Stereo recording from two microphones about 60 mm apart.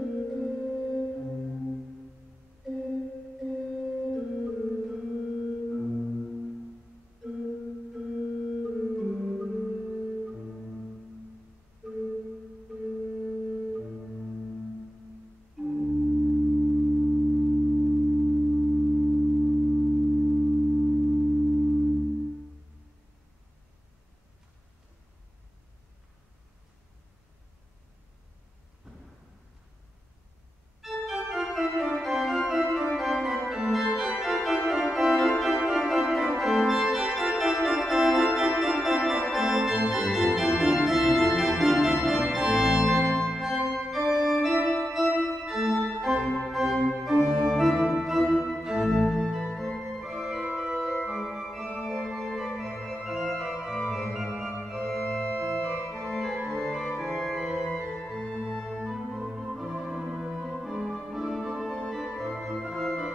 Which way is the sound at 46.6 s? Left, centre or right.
Centre.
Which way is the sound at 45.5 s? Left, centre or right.
Centre.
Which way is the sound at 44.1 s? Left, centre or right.
Centre.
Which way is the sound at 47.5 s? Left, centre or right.
Centre.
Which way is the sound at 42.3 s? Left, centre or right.
Centre.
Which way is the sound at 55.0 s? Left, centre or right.
Centre.